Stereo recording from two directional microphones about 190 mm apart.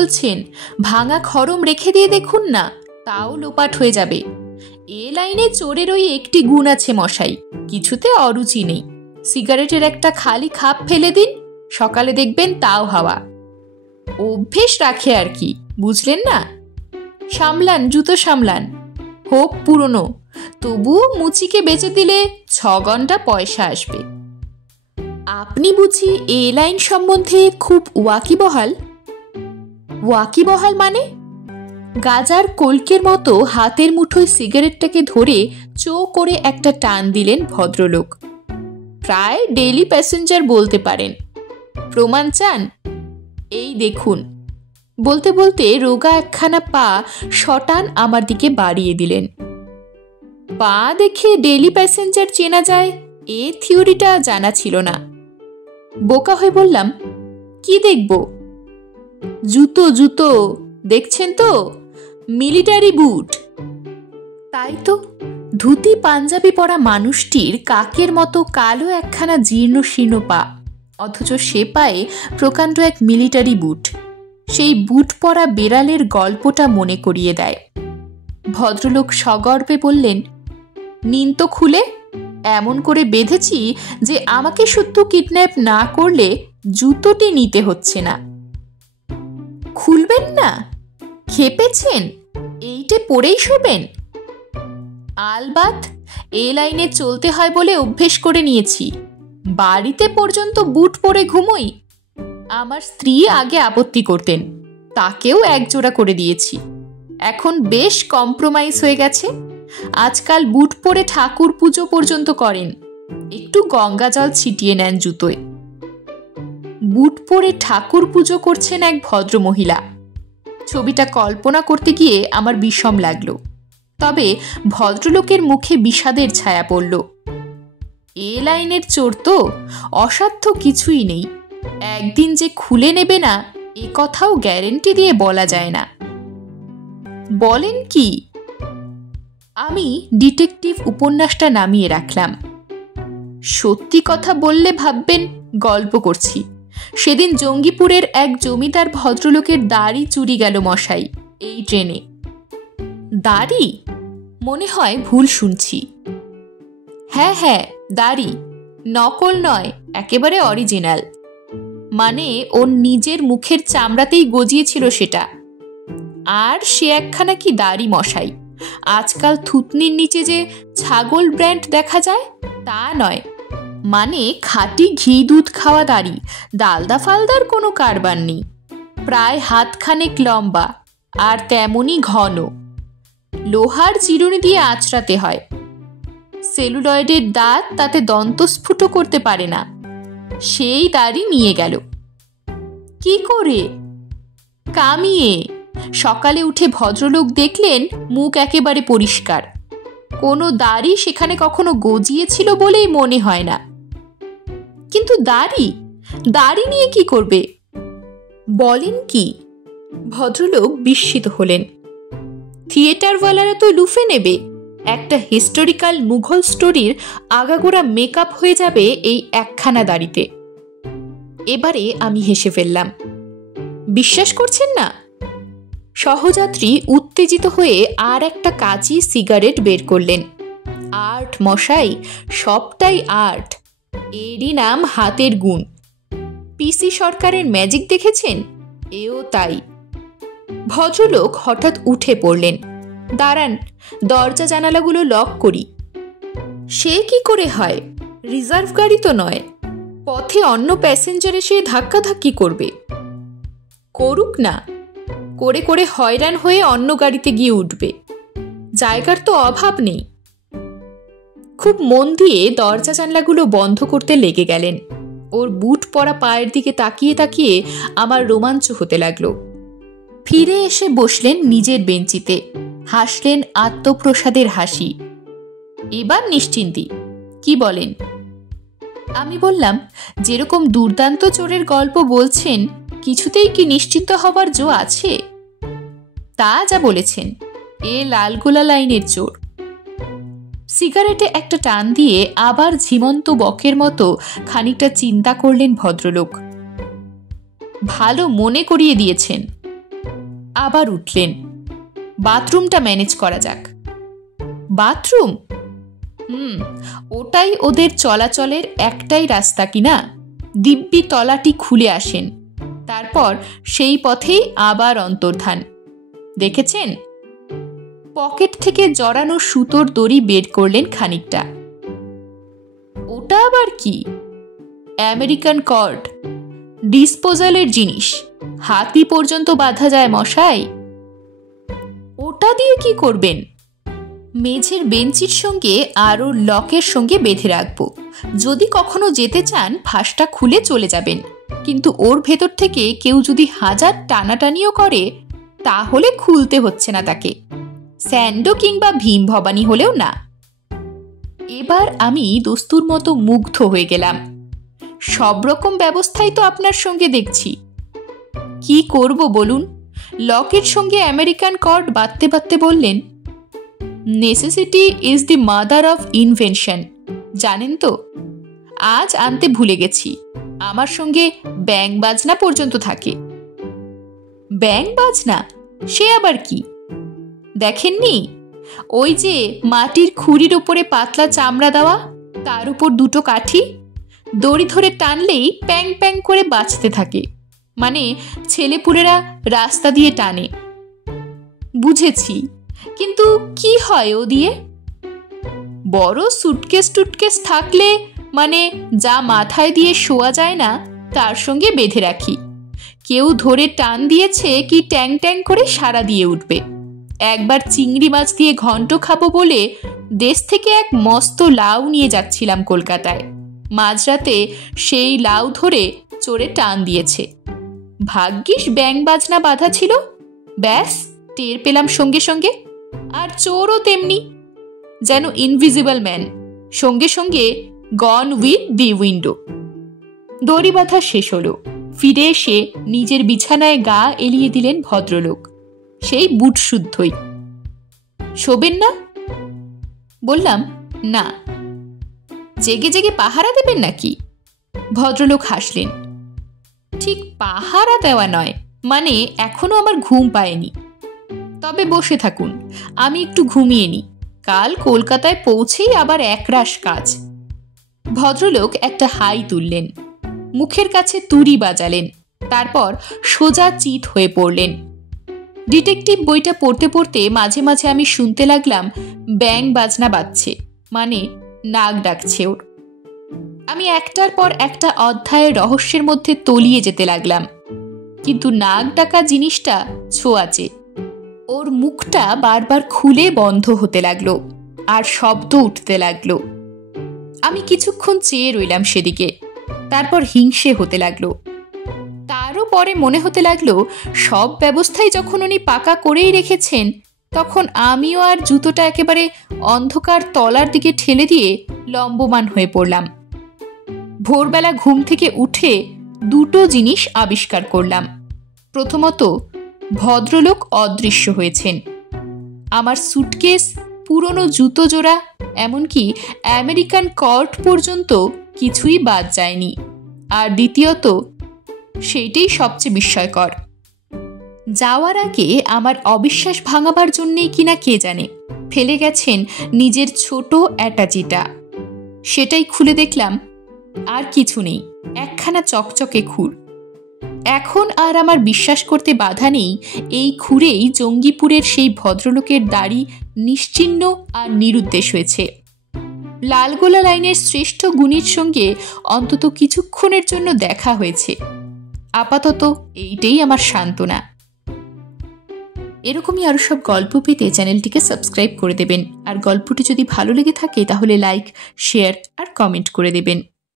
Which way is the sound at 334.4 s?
40° right (ahead or behind).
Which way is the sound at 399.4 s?
35° right (ahead or behind).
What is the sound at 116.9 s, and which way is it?
A woman's voice, 35° right (ahead or behind).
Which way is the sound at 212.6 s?
40° right (ahead or behind).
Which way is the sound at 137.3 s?
40° right (ahead or behind).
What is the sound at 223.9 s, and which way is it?
A woman's voice, 45° right (ahead or behind).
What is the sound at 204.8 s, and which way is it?
Speech, 35° right (ahead or behind).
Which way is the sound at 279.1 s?
35° right (ahead or behind).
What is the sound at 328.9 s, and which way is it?
Speech, 35° right (ahead or behind).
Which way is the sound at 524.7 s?
40° right (ahead or behind).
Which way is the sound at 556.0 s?
25° right (ahead or behind).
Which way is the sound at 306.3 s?
30° right (ahead or behind).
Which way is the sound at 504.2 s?
40° right (ahead or behind).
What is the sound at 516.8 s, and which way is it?
A woman's voice, 35° right (ahead or behind).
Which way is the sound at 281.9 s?
30° right (ahead or behind).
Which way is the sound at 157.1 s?
40° right (ahead or behind).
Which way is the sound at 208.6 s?
45° right (ahead or behind).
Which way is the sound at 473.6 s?
35° right (ahead or behind).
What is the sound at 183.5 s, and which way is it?
A woman's voice, 30° right (ahead or behind).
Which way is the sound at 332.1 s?
35° right (ahead or behind).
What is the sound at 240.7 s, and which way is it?
Speech, 40° right (ahead or behind).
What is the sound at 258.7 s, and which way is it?
A woman's voice, 35° right (ahead or behind).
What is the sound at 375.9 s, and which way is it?
A woman's voice, 40° right (ahead or behind).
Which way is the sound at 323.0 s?
35° right (ahead or behind).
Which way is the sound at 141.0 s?
30° right (ahead or behind).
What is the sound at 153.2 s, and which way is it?
Speech, 40° right (ahead or behind).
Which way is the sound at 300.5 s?
35° right (ahead or behind).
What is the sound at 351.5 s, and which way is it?
Speech, 35° right (ahead or behind).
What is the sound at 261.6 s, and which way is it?
A woman's voice, 35° right (ahead or behind).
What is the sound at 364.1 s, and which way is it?
A woman's voice, 35° right (ahead or behind).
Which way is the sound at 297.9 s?
35° right (ahead or behind).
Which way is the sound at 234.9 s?
35° right (ahead or behind).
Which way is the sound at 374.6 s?
40° right (ahead or behind).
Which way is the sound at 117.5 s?
30° right (ahead or behind).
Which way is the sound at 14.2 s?
35° right (ahead or behind).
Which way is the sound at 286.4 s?
30° right (ahead or behind).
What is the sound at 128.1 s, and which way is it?
Speech, 30° right (ahead or behind).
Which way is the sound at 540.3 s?
40° right (ahead or behind).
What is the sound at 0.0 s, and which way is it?
A woman's voice, 30° right (ahead or behind).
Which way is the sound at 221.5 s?
40° right (ahead or behind).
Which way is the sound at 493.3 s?
35° right (ahead or behind).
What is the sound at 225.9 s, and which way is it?
A woman's voice, 45° right (ahead or behind).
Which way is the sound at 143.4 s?
35° right (ahead or behind).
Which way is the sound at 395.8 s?
40° right (ahead or behind).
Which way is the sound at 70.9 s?
35° right (ahead or behind).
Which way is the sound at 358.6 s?
40° right (ahead or behind).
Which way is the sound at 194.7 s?
35° right (ahead or behind).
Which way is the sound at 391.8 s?
40° right (ahead or behind).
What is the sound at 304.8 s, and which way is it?
A woman's voice, 35° right (ahead or behind).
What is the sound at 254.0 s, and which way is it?
Speech, 35° right (ahead or behind).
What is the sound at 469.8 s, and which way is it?
Speech, 35° right (ahead or behind).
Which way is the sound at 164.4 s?
35° right (ahead or behind).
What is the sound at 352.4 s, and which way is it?
A woman's voice, 35° right (ahead or behind).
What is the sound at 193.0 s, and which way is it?
Speech, 35° right (ahead or behind).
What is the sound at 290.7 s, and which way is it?
A woman's voice, 35° right (ahead or behind).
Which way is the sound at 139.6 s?
30° right (ahead or behind).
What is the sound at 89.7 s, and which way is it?
A woman's voice, 40° right (ahead or behind).